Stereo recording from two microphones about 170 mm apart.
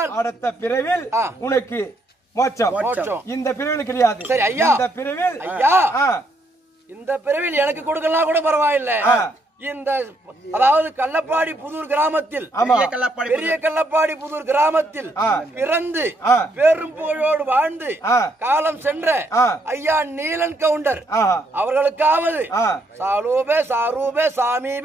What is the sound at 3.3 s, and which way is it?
A man's voice, 15° left (ahead or behind).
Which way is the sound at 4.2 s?
15° right (ahead or behind).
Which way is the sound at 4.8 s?
15° left (ahead or behind).